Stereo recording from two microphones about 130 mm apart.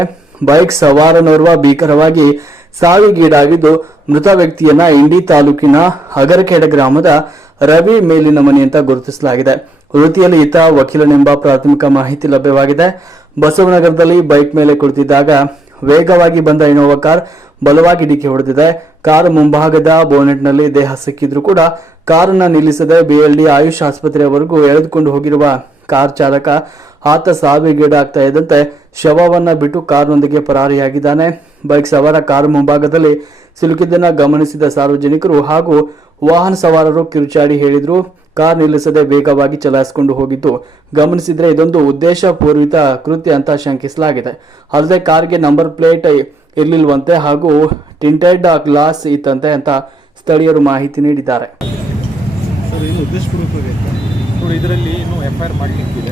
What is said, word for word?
Bike ಸವಾರನೋರ್ವ ಭೀಕರವಾಗಿ ಸಾವಿಗೀಡಾಗಿದ್ದು, ಮೃತ ವ್ಯಕ್ತಿಯನ್ನ ಇಂಡಿ ತಾಲೂಕಿನ ಅಗರಖೇಡ ಗ್ರಾಮದ ರವಿ ಮೇಲಿನ ಮನೆ ಅಂತ ಗುರುತಿಸಲಾಗಿದೆ. ವೃತ್ತಿಯಲ್ಲಿ ಈತ ವಕೀಲನೆಂಬ ಪ್ರಾಥಮಿಕ ಮಾಹಿತಿ ಲಭ್ಯವಾಗಿದೆ. ಬಸವನಗರದಲ್ಲಿ ಬೈಕ್ ಮೇಲೆ ಕುಳಿತಿದ್ದಾಗ ವೇಗವಾಗಿ ಬಂದ ಇನೋವಾ ಕಾರ್ ಬಲವಾಗಿ ಡಿಕ್ಕಿ ಹೊಡೆದಿದೆ. ಕಾರ್ ಮುಂಭಾಗದ ಬೋನೆಟ್ನಲ್ಲಿ ದೇಹ ಸಿಕ್ಕಿದ್ರೂ ಕೂಡ ಕಾರನ್ನ ನಿಲ್ಲಿಸದೆ ಬಿಎಲ್ಡಿ ಆಯುಷ್ ಆಸ್ಪತ್ರೆಯವರೆಗೂ ಎಳೆದುಕೊಂಡು ಹೋಗಿರುವ ಕಾರ್ ಚಾಲಕ ಆತ ಸಾವಿಗೀಡಾಗ್ತಾ ಇದ್ದಂತೆ ಶವವನ್ನ ಬಿಟ್ಟು ಕಾರ್ನೊಂದಿಗೆ ಪರಾರಿಯಾಗಿದ್ದಾನೆ. ಬೈಕ್ ಸವಾರ ಕಾರು ಮುಂಭಾಗದಲ್ಲಿ ಸಿಲುಕಿದ್ದನ್ನ ಗಮನಿಸಿದ ಸಾರ್ವಜನಿಕರು ಹಾಗೂ ವಾಹನ ಸವಾರರು ಕಿರುಚಾಡಿ ಹೇಳಿದ್ರು. ಕಾರ್ ನಿಲ್ಲಿಸದೆ ವೇಗವಾಗಿ ಚಲಾಯಿಸಿಕೊಂಡು ಹೋಗಿದ್ದು ಗಮನಿಸಿದ್ರೆ ಇದೊಂದು ಉದ್ದೇಶ ಪೂರ್ವಿತ ಕೃತ್ಯ ಅಂತ ಶಂಕಿಸಲಾಗಿದೆ. ಅಲ್ಲದೆ ಕಾರ್ಗೆ ನಂಬರ್ ಪ್ಲೇಟ್ ಇರಲಿಲ್ವಂತೆ ಹಾಗೂ ಟಿಂಟೆಡ್ ಗ್ಲಾಸ್ ಇತ್ತಂತೆ ಅಂತ ಸ್ಥಳೀಯರು ಮಾಹಿತಿ ನೀಡಿದ್ದಾರೆ. ಇದರಲ್ಲಿ ಇನ್ನೂ ಎಫ್ ಐ ಆರ್ ಮಾಡಲಿಕ್ಕಿದೆ.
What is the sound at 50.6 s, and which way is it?
A man's voice, 25° right (ahead or behind).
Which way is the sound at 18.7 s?
20° right (ahead or behind).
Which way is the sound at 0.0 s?
25° right (ahead or behind).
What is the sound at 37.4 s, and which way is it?
A man's voice, 30° right (ahead or behind).